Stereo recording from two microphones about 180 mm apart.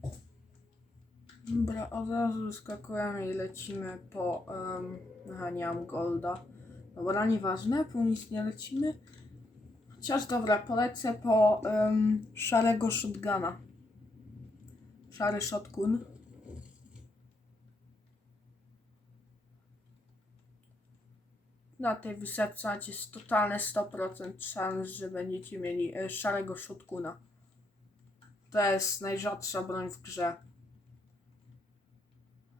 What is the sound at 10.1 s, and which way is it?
Speech, 20° left (ahead or behind).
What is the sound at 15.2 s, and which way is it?
Speech, 20° left (ahead or behind).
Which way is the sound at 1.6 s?
15° left (ahead or behind).